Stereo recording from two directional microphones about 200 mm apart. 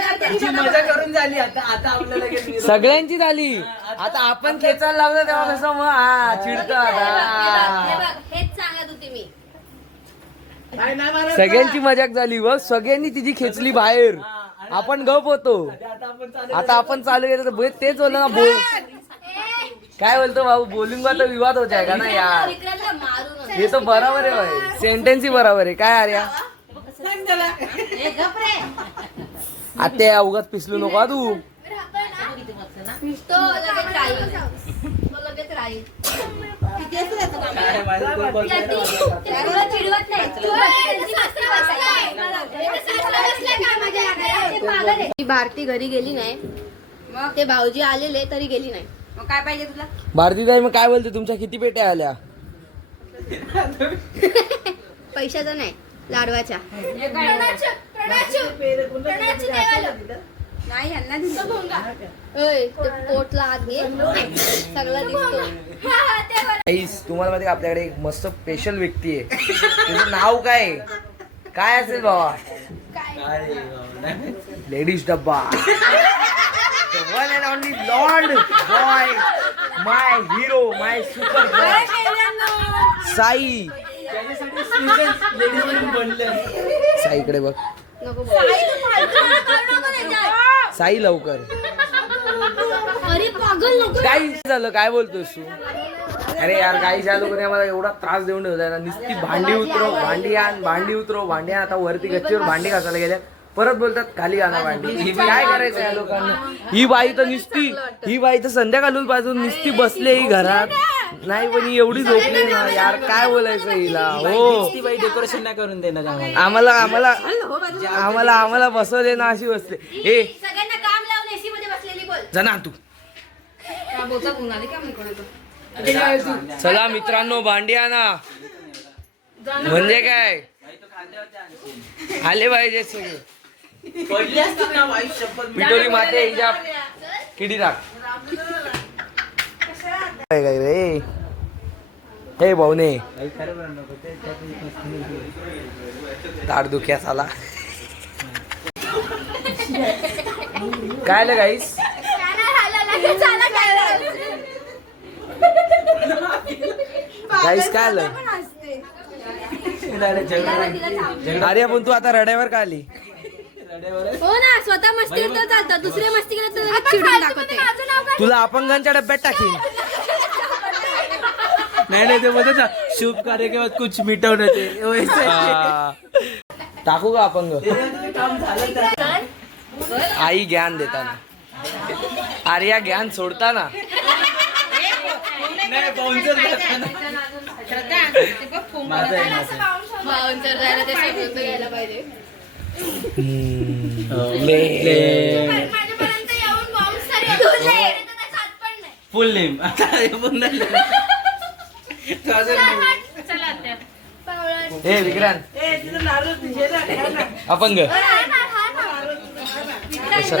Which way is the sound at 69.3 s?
60° left (ahead or behind).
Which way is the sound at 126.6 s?
40° right (ahead or behind).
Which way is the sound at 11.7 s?
10° left (ahead or behind).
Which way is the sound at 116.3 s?
Centre (ahead or behind).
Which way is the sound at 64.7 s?
30° left (ahead or behind).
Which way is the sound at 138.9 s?
65° right (ahead or behind).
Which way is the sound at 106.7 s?
5° left (ahead or behind).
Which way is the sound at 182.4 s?
10° right (ahead or behind).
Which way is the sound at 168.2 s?
45° left (ahead or behind).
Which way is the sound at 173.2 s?
30° right (ahead or behind).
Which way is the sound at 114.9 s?
30° left (ahead or behind).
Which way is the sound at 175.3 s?
35° left (ahead or behind).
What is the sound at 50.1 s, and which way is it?
A man's voice, 20° right (ahead or behind).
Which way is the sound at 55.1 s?
45° left (ahead or behind).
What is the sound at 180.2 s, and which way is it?
Speech, 15° right (ahead or behind).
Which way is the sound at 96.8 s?
5° right (ahead or behind).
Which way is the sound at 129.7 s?
35° right (ahead or behind).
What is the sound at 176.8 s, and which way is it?
Speech, 25° left (ahead or behind).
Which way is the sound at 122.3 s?
25° right (ahead or behind).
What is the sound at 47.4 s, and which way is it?
A woman's voice, 35° left (ahead or behind).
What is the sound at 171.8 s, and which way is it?
A man's voice, 50° right (ahead or behind).